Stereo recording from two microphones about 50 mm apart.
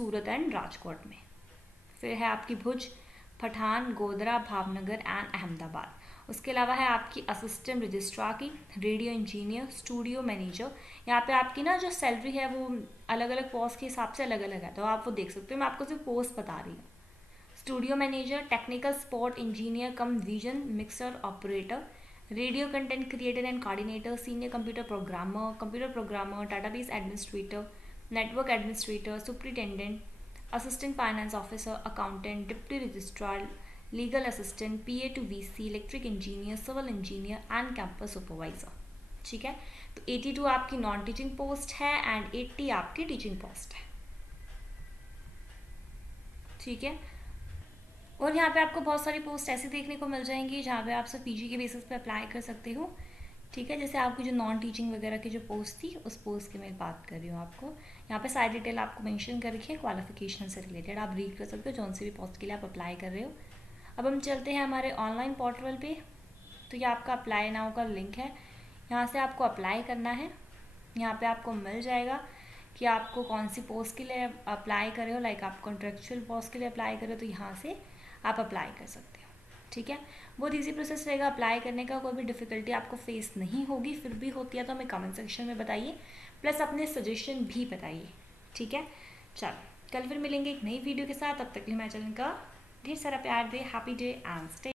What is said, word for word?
सूरत and Rajkot में। फिर है आपकी भुज, पठान, गोधरा, भावनगर एंड अहमदाबाद। उसके अलावा है आपकी असिस्टेंट रजिस्ट्रार की, रेडियो इंजीनियर, स्टूडियो मैनेजर। यहाँ पे आपकी ना जो सैलरी है वो अलग अलग पोस्ट के हिसाब से अलग अलग है, तो आप वो देख सकते हो, मैं आपको सिर्फ पोस्ट बता रही हूँ। Studio manager, technical support engineer come vision mixer operator, radio content creator and coordinator, senior computer programmer, computer programmer, database administrator, network administrator, superintendent, assistant finance officer, accountant, deputy registrar, legal assistant, PA to VC, electric engineer, civil engineer and campus supervisor. ठीक है, तो बयासी आपकी non teaching post है and अस्सी आपकी teaching post है। ठीक है, और यहाँ पे आपको बहुत सारी पोस्ट ऐसी देखने को मिल जाएंगी जहाँ पे आप सब पीजी के बेसिस पे अप्लाई कर सकते हो। ठीक है, जैसे आपकी जो नॉन टीचिंग वगैरह की जो पोस्ट थी उस पोस्ट की मैं बात कर रही हूँ आपको। यहाँ पे सारी डिटेल आपको मेंशन कर रखी है, क्वालिफिकेशन से रिलेटेड आप रीड कर सकते हो जौन सी भी पोस्ट के लिए आप अप्लाई कर रहे हो। अब हम चलते हैं हमारे ऑनलाइन पोर्टल पे, तो ये आपका अप्लाई नाउ का लिंक है, यहाँ से आपको अप्लाई करना है। यहाँ पे आपको मिल जाएगा कि आपको कौन सी पोस्ट के लिए अप्लाई कर रहे हो, लाइक आप कॉन्ट्रेक्चुअल पोस्ट के लिए अप्लाई कर रहे हो तो यहाँ से आप अप्लाई कर सकते हो। ठीक है, बहुत ईजी प्रोसेस रहेगा अप्लाई करने का, कोई भी डिफ़िकल्टी आपको फेस नहीं होगी। फिर भी होती है तो हमें कमेंट सेक्शन में बताइए, प्लस अपने सजेशन भी बताइए। ठीक है, चलो कल फिर मिलेंगे एक नई वीडियो के साथ, तब तक के लिए मेरे चैनल का ढेर सारा प्यार दे। Happy day and stay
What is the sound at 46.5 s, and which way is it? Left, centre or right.
A woman's voice, centre.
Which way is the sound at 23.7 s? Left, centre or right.
Centre.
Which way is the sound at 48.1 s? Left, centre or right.
Centre.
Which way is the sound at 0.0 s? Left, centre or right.
Centre.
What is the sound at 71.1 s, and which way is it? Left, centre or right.
A woman's voice, centre.